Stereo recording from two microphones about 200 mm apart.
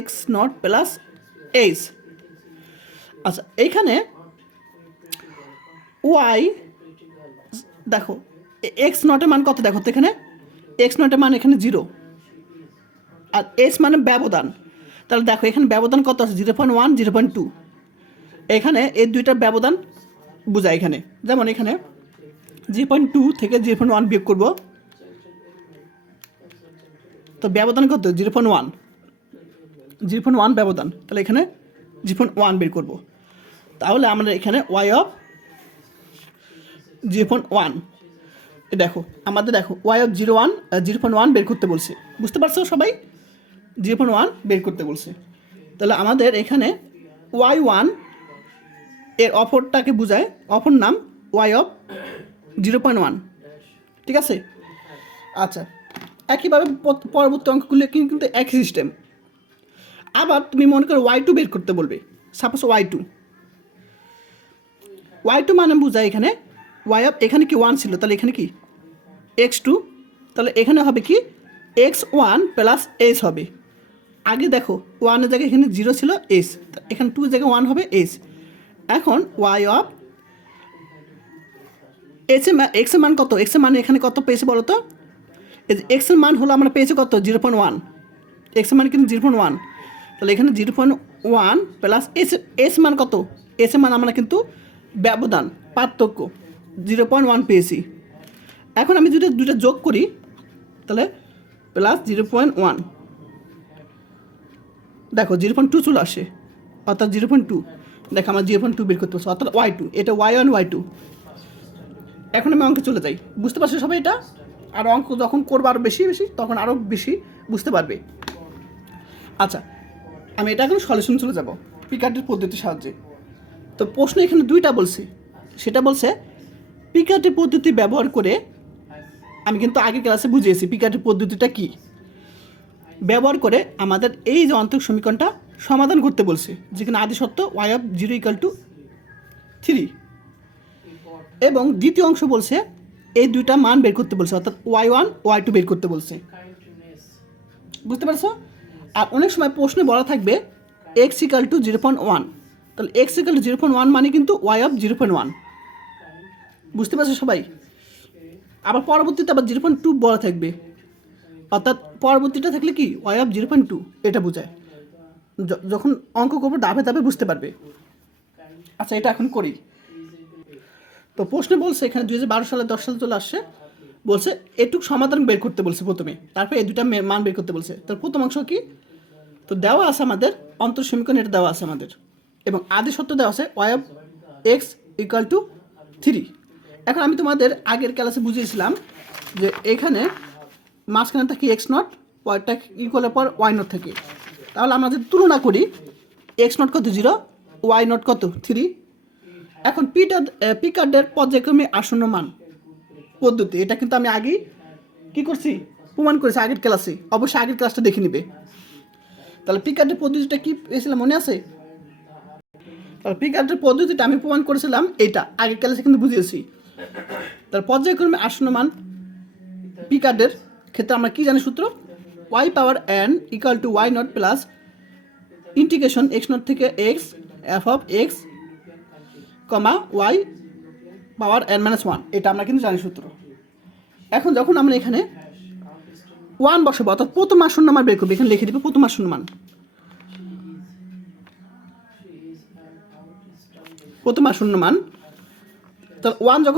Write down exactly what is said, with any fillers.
X not plus H. আচ্ছা এইখানে Y দেখো এক্স নটের মান কত দেখো তো, এখানে এক্স নটের মান এখানে জিরো আর এইচ মানে ব্যবধান, তাহলে দেখো এখানে ব্যবধান কত আছে zero point one zero point two, এখানে এই দুইটার ব্যবধান বোঝায় এখানে, যেমন এখানে জিরো পয়েন্ট টু থেকে জিরো পয়েন্ট ওয়ান বিয়োগ করবো তো ব্যবধান কত zero point one zero point one ব্যবধান, তাহলে এখানে জিরো পয়েন্ট ওয়ান বের করবো, তাহলে আমরা এখানে Y of zero point one দেখো আমাদের দেখো Y of zero one zero point one বের করতে বলছে, বুঝতে পারছো সবাই, জিরো পয়েন্ট ওয়ান বের করতে বলছে, তাহলে আমাদের এখানে ওয়াই ওয়ান এর অপরটাকে বোঝায়, অপর নাম Y of zero point one, ঠিক আছে। আচ্ছা একইভাবে পরবর্তী অঙ্কগুলো কিন্তু একই সিস্টেম। আবার তুমি মনে করো ওয়াই টু বের করতে বলবে, suppose Y two Y two মানে বোঝায় এখানে ওয়াই অফ, এখানে কি ওয়ান ছিল তাহলে এখানে কি এক্স টু, তাহলে এখানে হবে কি এক্স ওয়ান প্লাস এইচ হবে, আগে দেখো ওয়ানের জায়গায় এখানে জিরো ছিল এইচ, এখানে টু জায়গায় ওয়ান হবে এইচ, এখন ওয়াই অফ এইচ এর এক্স এর মান কত, এক্স এর মান এখানে কত পেয়েছে বলো তো, এক্স এর মান হলো আমরা পেয়েছি কত জিরো পয়েন্ট ওয়ান, এক্স এর মান কিন্তু জিরো পয়েন্ট ওয়ান, তাহলে এখানে zero point one plus S S মান কত, এস এর মান আমরা কিন্তু ব্যবধান পার্থক্য জিরো পয়েন্ট ওয়ান পেয়েছি, এখন আমি যদি দুটো যোগ করি তাহলে প্লাস জিরো পয়েন্ট ওয়ান, দেখো জিরো পয়েন্ট টু চলে আসে, অর্থাৎ জিরো পয়েন্ট টু, দেখো আমার জিরো পয়েন্ট টু বের করতে পারছি, অর্থাৎ ওয়াই টু, এটা ওয়াই ওয়ান ওয়াই টু। এখন আমি অঙ্কে চলে যাই, বুঝতে পারছো সবাই এটা, আর অঙ্ক যখন করবো আরও বেশি বেশি তখন আরও বেশি বুঝতে পারবে। আচ্ছা আমি এটা এখন সলিউশন চলে যাব পিকার্টের পদ্ধতির সাহায্যে। তো প্রশ্ন এখানে দুইটা বলছি, সেটা বলছে পিকার্টের পদ্ধতি ব্যবহার করে, আমি কিন্তু আগের ক্লাসে বুঝিয়েছি পিকার্টের পদ্ধতিটা কি, ব্যবহার করে আমাদের এই যে অন্তরিক সমীকরণটা সমাধান করতে বলছে, যেখানে আদি সত্য Y of zero equal to three, এবং দ্বিতীয় অংশ বলছে এই দুইটা মান বের করতে বলছে, অর্থাৎ ওয়াই ওয়ান ওয়াই টু বের করতে বলছে, বুঝতে পারছো। আর অনেক সময় প্রশ্নে বলা থাকবে x equal to zero point one, তাহলে x equal to zero point one মানে কিন্তু Y of zero point one, বুঝতে পারছো সবাই। আবার পরবর্তীতে আবার জিরো পয়েন্ট টু বলা থাকবে, অর্থাৎ পরবর্তীটা থাকলে কি Y of zero point two, এটা বোঝায়, যখন অঙ্ক করবো ধাপে ধাপে বুঝতে পারবে। আচ্ছা এটা এখন করি। তো প্রশ্নে বলছে এখানে দুই হাজার বারো সালে দশ সালে চলে আসছে, বলছে এটুক সমাধান বের করতে বলছে প্রথমে, তারপরে এই দুটা মান বের করতে বলছে। তার প্রথম অংশ কি, তো দেওয়া আছে আমাদের অন্তর সমীকরণ, এটা দেওয়া আছে আমাদের, এবং আদি সত্য দেওয়া আছে Y of x equal to three. এখন আমি তোমাদের আগের ক্লাসে বুঝিয়েছিলাম যে এখানে মাঝখানে থাকে এক্স নট, ওয়াইটা ইকুয়ালের পর ওয়াই নট থাকে, তাহলে আমরা যদি তুলনা করি এক্স নট কত জিরো, ওয়াই নট কত থ্রি। এখন পিটার পিকার্ডের পর্যায়ক্রমে আসন্ন মান পদ্ধতি, এটা কিন্তু আমি আগেই কী করছি প্রমাণ করেছি আগের ক্লাসে, অবশ্যই আগের ক্লাসটা দেখে নিবে। তাহলে পিকার্ডের পদ্ধতিটা কী পেয়েছিলাম মনে আছে? তাহলে পিকার্ডের পদ্ধতিটা আমি প্রমাণ করেছিলাম এইটা আগের ক্লাসে কিন্তু বুঝিয়েছি। তার পর্যায়ক্রমে আসন্ন মান পিকার্ডের ক্ষেত্রে আমরা কী জানি সূত্র, Y power N equal to why not plus integration x not থেকে x F of x comma Y power N minus one, এটা আমরা কিন্তু জানি সূত্র। এখন যখন আমরা এখানে ওয়ান বসাবো, অর্থাৎ প্রথম আসন্ন মান বের করবো, এখানে লিখে দিবে প্রথম আসন্ন মান, প্রথম আসন্ন মান। তাহলে ওয়ান যখন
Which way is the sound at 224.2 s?
30° right (ahead or behind).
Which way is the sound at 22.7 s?
35° right (ahead or behind).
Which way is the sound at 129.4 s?
35° right (ahead or behind).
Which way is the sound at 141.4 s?
30° right (ahead or behind).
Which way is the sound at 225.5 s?
30° right (ahead or behind).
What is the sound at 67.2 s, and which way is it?
Speech, 40° right (ahead or behind).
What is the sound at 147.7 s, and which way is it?
Speech, 30° right (ahead or behind).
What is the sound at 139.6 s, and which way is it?
Speech, 30° right (ahead or behind).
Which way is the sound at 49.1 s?
35° right (ahead or behind).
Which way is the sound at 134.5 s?
40° right (ahead or behind).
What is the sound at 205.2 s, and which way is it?
A woman's voice, centre (ahead or behind).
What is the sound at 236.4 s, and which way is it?
Speech, 20° right (ahead or behind).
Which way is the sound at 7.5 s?
40° right (ahead or behind).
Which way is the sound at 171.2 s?
20° right (ahead or behind).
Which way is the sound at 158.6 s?
25° right (ahead or behind).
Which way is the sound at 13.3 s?
40° right (ahead or behind).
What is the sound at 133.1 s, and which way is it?
A woman's voice, 35° right (ahead or behind).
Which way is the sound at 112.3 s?
35° right (ahead or behind).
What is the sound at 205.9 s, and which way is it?
Speech, 15° right (ahead or behind).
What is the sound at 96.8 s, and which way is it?
Speech, 40° right (ahead or behind).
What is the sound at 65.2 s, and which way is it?
A woman's voice, 35° right (ahead or behind).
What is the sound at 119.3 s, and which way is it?
A woman's voice, 25° right (ahead or behind).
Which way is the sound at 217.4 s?
30° right (ahead or behind).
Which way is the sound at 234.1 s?
25° right (ahead or behind).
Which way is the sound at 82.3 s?
45° right (ahead or behind).